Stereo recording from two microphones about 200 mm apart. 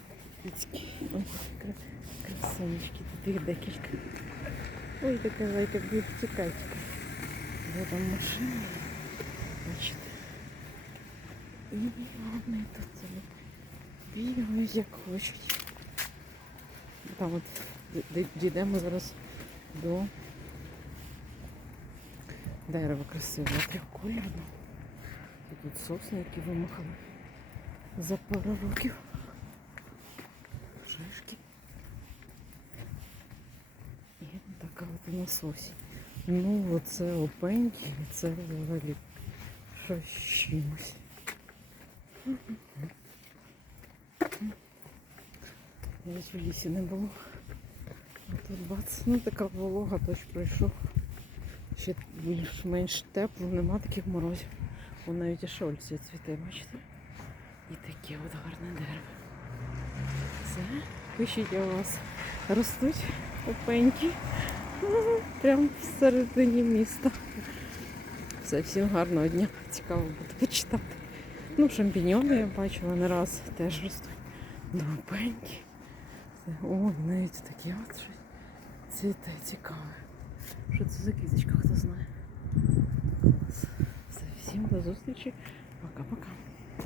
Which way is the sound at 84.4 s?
5° left (ahead or behind).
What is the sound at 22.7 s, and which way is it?
Speech, 15° right (ahead or behind).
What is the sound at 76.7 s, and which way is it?
Speech, 15° right (ahead or behind).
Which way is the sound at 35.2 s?
10° right (ahead or behind).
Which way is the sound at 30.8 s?
15° right (ahead or behind).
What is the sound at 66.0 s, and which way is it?
Speech, 5° right (ahead or behind).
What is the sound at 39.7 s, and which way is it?
Speech, 10° right (ahead or behind).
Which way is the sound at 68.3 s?
Centre (ahead or behind).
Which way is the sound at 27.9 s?
5° right (ahead or behind).